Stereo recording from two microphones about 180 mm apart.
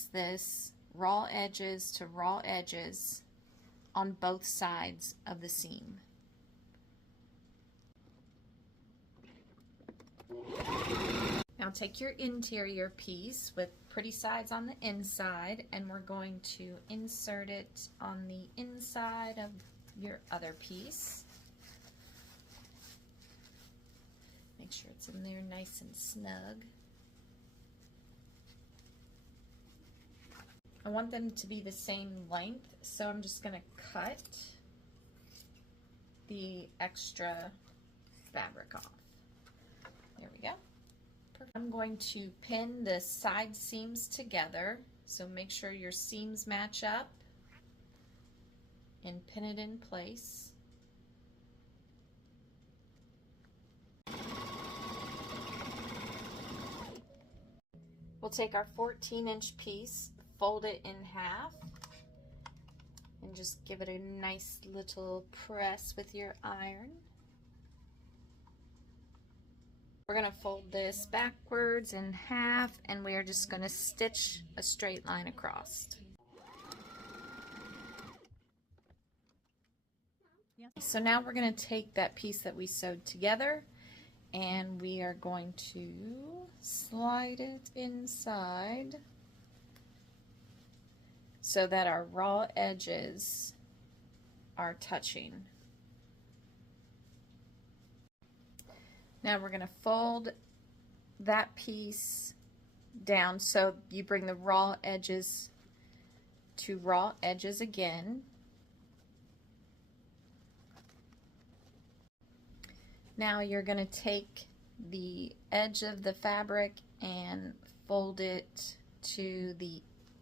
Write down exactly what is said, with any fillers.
this raw edges to raw edges on both sides of the seam. Now take your interior piece with pretty sides on the inside, and we're going to insert it on the inside of your other piece. Make sure it's in there nice and snug. I want them to be the same length, so I'm just going to cut the extra fabric off. There we go. Perfect. I'm going to pin the side seams together, so make sure your seams match up and pin it in place. We'll take our fourteen inch piece, fold it in half, and just give it a nice little press with your iron. We're going to fold this backwards in half, and we are just going to stitch a straight line across. So now we're going to take that piece that we sewed together, and we are going to slide it inside so that our raw edges are touching. Now we're going to fold that piece down so you bring the raw edges to raw edges again. Now you're going to take the edge of the fabric and fold it to the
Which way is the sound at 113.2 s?
20° left (ahead or behind).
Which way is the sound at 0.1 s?
20° left (ahead or behind).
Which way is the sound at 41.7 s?
30° left (ahead or behind).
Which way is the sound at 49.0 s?
30° left (ahead or behind).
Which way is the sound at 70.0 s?
25° left (ahead or behind).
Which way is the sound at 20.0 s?
25° left (ahead or behind).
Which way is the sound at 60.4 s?
25° left (ahead or behind).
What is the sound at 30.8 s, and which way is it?
Speech, 25° left (ahead or behind).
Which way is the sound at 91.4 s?
25° left (ahead or behind).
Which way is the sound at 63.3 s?
25° left (ahead or behind).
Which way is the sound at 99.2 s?
20° left (ahead or behind).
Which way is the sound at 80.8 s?
25° left (ahead or behind).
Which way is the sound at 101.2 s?
20° left (ahead or behind).